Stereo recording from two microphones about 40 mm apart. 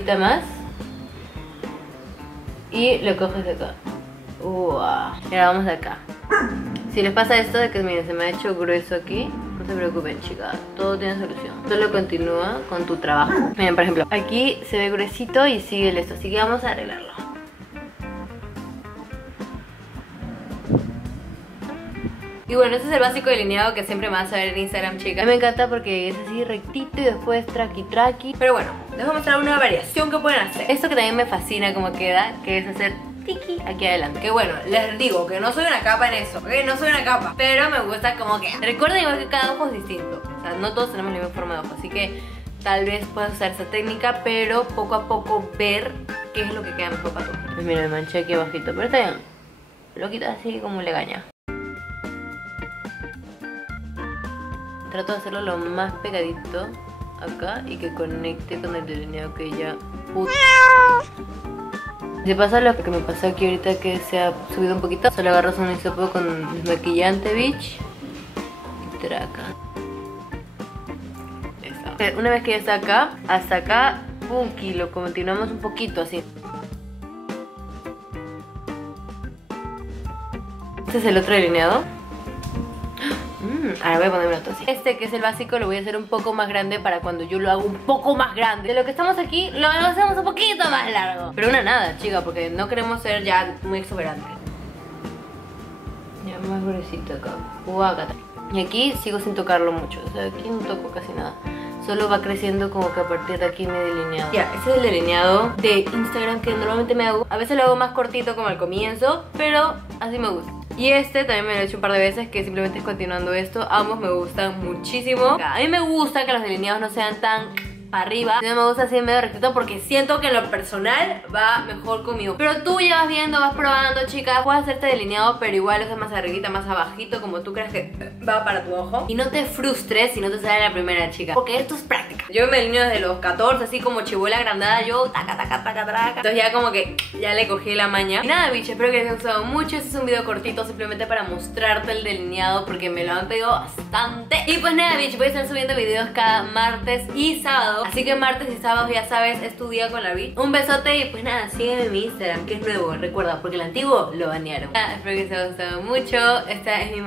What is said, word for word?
más y lo coges acá. Wow. Y ahora vamos acá. Si les pasa esto de que miren, se me ha hecho grueso aquí, no se preocupen, chicas, todo tiene solución. Solo continúa con tu trabajo. Miren, por ejemplo, aquí se ve gruesito y sigue esto, así que vamos a arreglarlo. Y bueno, este es el básico delineado que siempre me vas a ver en Instagram, chicas. A mí me encanta porque es así rectito y después traqui traqui. Pero bueno, les voy a mostrar una variación que pueden hacer. Esto que también me fascina como queda, que es hacer tiki aquí adelante. Que bueno, les digo que no soy una capa en eso, ¿ok? No soy una capa, pero me gusta como queda. Recuerden igual que cada ojo es distinto. O sea, no todos tenemos la misma forma de ojo, así que tal vez puedas usar esa técnica, pero poco a poco ver qué es lo que queda mejor para tu ojo. Pues mira, me manché aquí abajito, pero está bien. Lo quitas así como legaña. Trato de hacerlo lo más pegadito acá y que conecte con el delineado que ya puse. Si pasa lo que me pasó aquí ahorita, que se ha subido un poquito, solo agarras un hisopo con desmaquillante, bitch, y traca. Eso. Una vez que ya está acá, hasta acá, punky, lo continuamos un poquito así. Este es el otro delineado. Ahora voy a ponerme otro así. Este que es el básico lo voy a hacer un poco más grande para cuando yo lo hago un poco más grande. De lo que estamos aquí lo hacemos un poquito más largo. Pero una nada, chica, porque no queremos ser ya muy exuberantes. Ya más gruesito acá. Guácata. Y aquí sigo sin tocarlo mucho. O sea, aquí no toco casi nada. Solo va creciendo como que a partir de aquí me he delineado. Ya, este es el delineado de Instagram que normalmente me hago. A veces lo hago más cortito como al comienzo, pero así me gusta. Y este también me lo he hecho un par de veces, que simplemente es continuando esto. Ambos me gustan muchísimo. A mí me gusta que los delineados no sean tan para arriba. A mí me gusta así medio rectito porque siento que en lo personal va mejor conmigo. Pero tú ya vas viendo, vas probando, chicas. Puedes hacerte delineado, pero igual es más arribita, más abajito, como tú creas que va para tu ojo. Y no te frustres si no te sale la primera, chica, porque esto es práctica. Yo me delineo desde los catorce, así como chibola agrandada. Yo, taca, taca, taca, taca. Entonces ya como que ya le cogí la maña. Y nada, bitch, espero que les haya gustado mucho. Este es un video cortito simplemente para mostrarte el delineado, porque me lo han pedido bastante. Y pues nada, bitch, voy a estar subiendo videos cada martes y sábado. Así que martes y sábados, ya sabes, es tu día con la bitch. Un besote y pues nada, sígueme en mi Instagram, que es nuevo, recuerda, porque el antiguo lo banearon. Ah, espero que les haya gustado mucho. Esta es mi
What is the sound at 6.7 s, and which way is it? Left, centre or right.
A woman's voice, left.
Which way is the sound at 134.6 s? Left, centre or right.
Centre.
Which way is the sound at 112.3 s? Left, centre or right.
Centre.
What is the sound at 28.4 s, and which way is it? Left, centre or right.
A woman's voice, centre.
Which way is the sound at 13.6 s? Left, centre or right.
Centre.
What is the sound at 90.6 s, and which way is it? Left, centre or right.
A woman's voice, centre.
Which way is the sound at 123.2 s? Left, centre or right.
Centre.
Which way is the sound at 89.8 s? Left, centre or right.
Centre.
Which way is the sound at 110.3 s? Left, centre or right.
Centre.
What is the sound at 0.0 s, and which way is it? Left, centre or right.
A woman's voice, centre.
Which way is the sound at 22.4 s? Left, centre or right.
Centre.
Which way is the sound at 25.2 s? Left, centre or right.
Centre.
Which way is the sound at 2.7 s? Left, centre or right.
Centre.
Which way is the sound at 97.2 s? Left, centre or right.
Centre.